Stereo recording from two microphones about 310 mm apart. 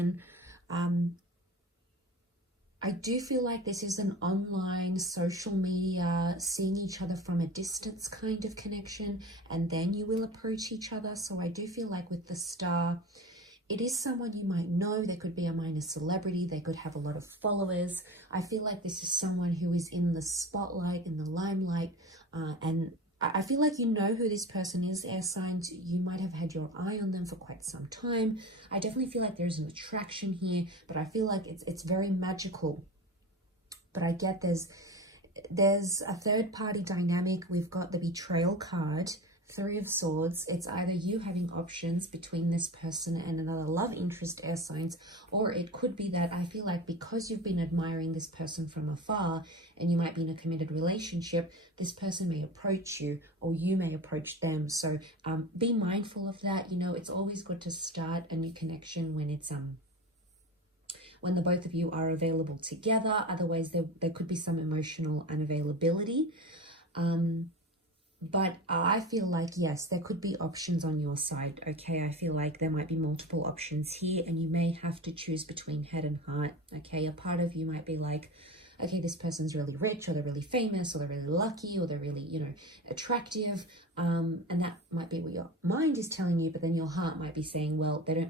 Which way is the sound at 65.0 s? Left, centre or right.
Right.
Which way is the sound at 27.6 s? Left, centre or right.
Centre.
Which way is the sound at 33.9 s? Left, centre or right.
Centre.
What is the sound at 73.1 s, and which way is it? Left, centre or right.
Speech, centre.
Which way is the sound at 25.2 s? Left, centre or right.
Centre.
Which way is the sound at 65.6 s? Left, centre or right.
Centre.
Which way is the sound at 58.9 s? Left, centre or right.
Right.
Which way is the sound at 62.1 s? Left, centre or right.
Centre.